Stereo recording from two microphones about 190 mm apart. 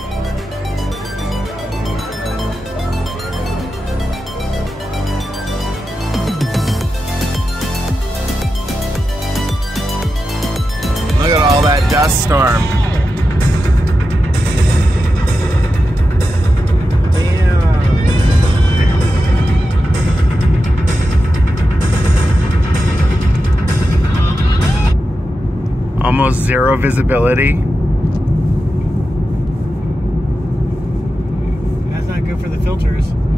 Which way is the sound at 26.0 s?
10° right (ahead or behind).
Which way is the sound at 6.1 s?
Centre (ahead or behind).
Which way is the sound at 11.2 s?
20° right (ahead or behind).